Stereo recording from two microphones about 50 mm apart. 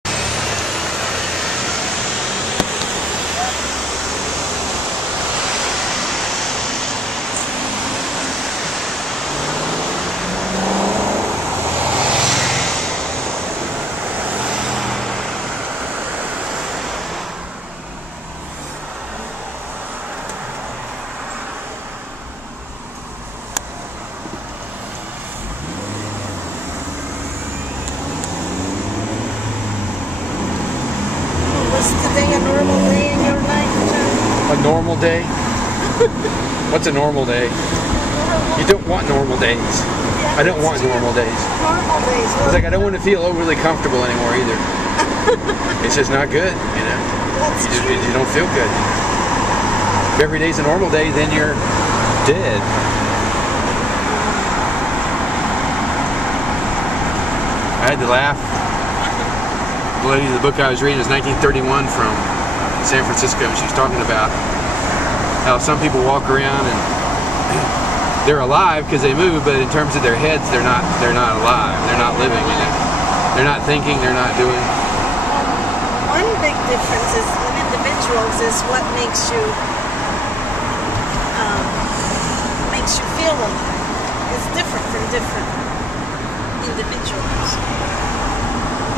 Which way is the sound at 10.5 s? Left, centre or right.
Right.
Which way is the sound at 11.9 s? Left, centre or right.
Right.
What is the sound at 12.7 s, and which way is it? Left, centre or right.
Vehicle, centre.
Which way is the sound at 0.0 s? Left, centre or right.
Centre.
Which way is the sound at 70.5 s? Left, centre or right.
Centre.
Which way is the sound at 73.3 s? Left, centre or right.
Centre.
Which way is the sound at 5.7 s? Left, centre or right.
Centre.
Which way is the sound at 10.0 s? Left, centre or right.
Centre.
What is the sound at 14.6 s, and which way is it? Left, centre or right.
Vehicle, centre.